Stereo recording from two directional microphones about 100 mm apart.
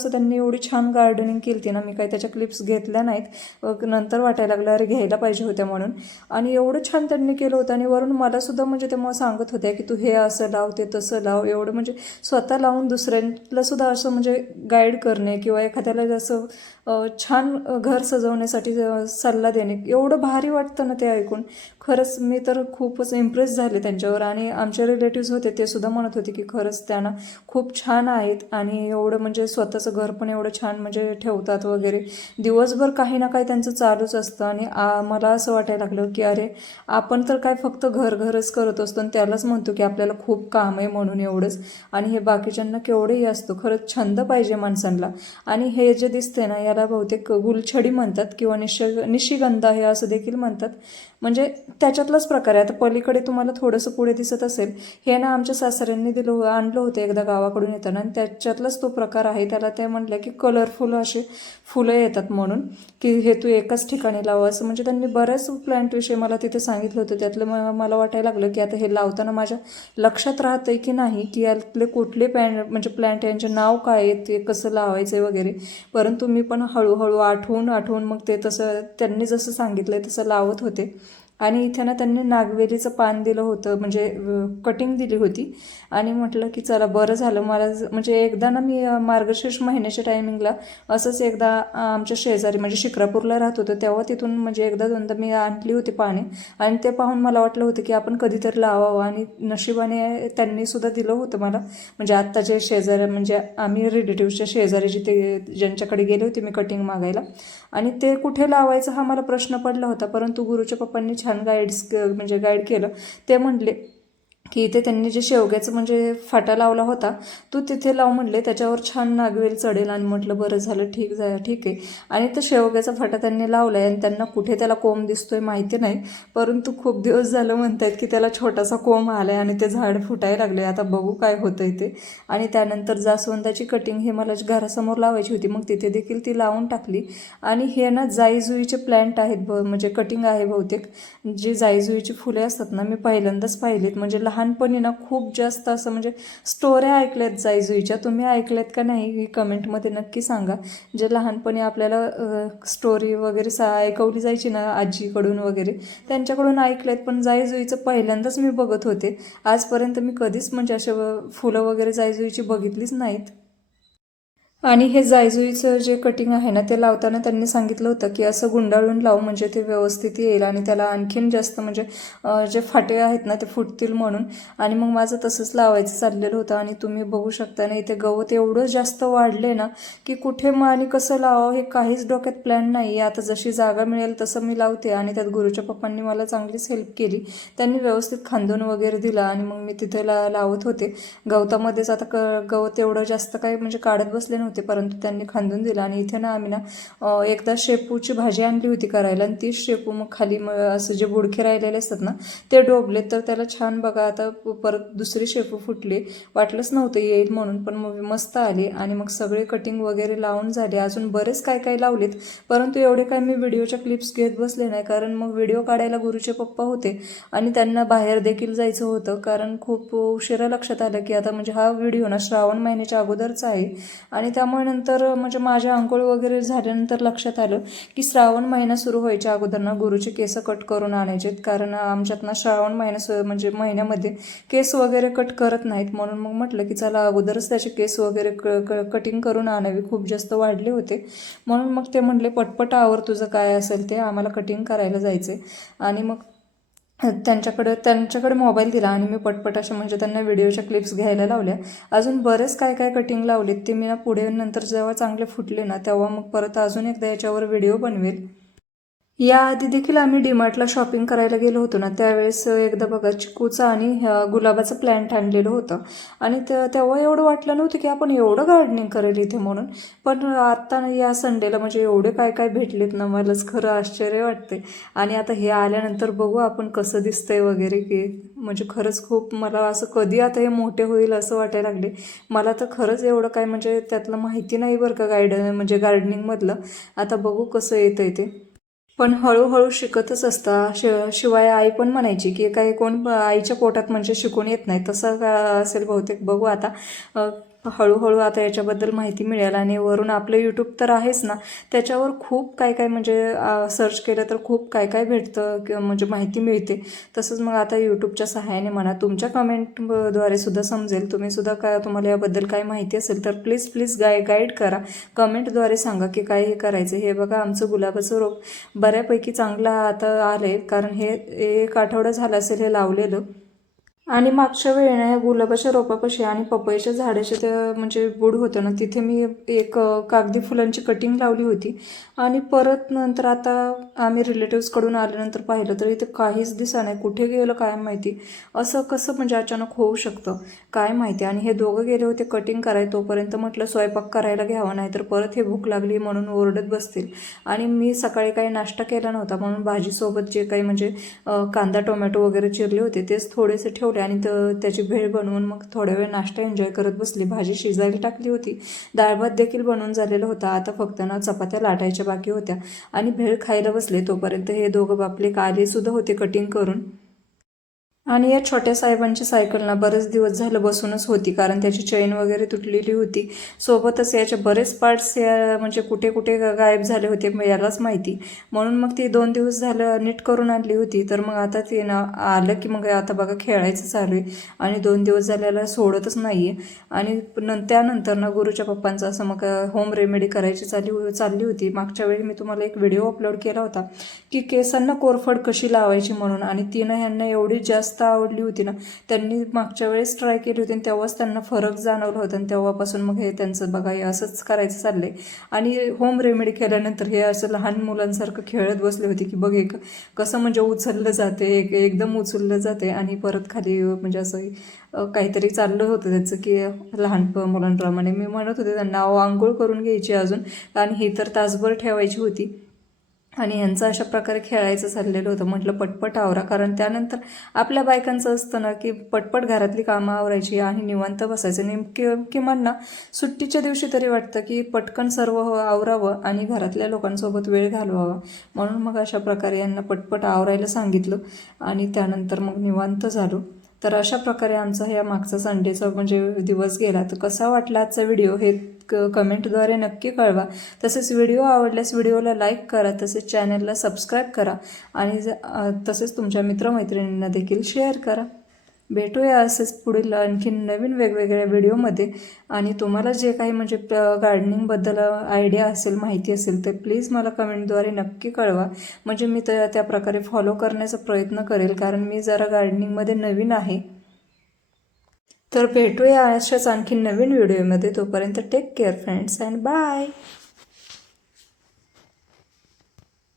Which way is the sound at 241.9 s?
50° left (ahead or behind).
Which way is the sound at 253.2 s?
30° left (ahead or behind).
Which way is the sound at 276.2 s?
25° left (ahead or behind).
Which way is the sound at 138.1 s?
30° left (ahead or behind).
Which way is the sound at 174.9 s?
30° left (ahead or behind).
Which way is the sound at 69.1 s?
35° left (ahead or behind).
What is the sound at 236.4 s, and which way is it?
A woman's voice, 35° left (ahead or behind).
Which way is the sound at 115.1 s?
35° left (ahead or behind).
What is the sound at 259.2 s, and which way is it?
A woman's voice, 35° left (ahead or behind).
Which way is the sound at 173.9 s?
25° left (ahead or behind).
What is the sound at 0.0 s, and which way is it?
A woman's voice, 50° left (ahead or behind).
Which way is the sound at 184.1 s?
30° left (ahead or behind).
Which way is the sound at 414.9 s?
35° left (ahead or behind).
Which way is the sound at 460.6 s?
30° left (ahead or behind).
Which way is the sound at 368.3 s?
40° left (ahead or behind).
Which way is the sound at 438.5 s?
35° left (ahead or behind).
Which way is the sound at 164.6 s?
65° left (ahead or behind).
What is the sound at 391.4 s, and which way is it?
A woman's voice, 30° left (ahead or behind).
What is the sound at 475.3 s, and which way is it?
A woman's voice, 45° left (ahead or behind).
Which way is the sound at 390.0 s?
30° left (ahead or behind).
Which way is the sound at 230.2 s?
30° left (ahead or behind).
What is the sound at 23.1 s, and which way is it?
A woman's voice, 45° left (ahead or behind).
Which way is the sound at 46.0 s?
40° left (ahead or behind).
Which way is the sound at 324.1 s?
30° right (ahead or behind).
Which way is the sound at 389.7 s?
20° left (ahead or behind).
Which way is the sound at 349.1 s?
15° left (ahead or behind).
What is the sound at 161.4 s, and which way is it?
A woman's voice, 30° left (ahead or behind).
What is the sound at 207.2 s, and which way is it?
A woman's voice, 35° left (ahead or behind).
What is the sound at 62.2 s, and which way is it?
A woman's voice, 35° left (ahead or behind).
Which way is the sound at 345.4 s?
25° left (ahead or behind).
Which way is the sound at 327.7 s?
25° left (ahead or behind).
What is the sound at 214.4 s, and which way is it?
A woman's voice, 35° left (ahead or behind).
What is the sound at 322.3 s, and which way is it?
Speech, 30° left (ahead or behind).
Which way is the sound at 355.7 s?
40° left (ahead or behind).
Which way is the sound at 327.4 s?
40° left (ahead or behind).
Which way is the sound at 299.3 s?
20° left (ahead or behind).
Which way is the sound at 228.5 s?
40° left (ahead or behind).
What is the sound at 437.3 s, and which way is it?
Speech, 45° left (ahead or behind).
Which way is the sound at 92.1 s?
40° left (ahead or behind).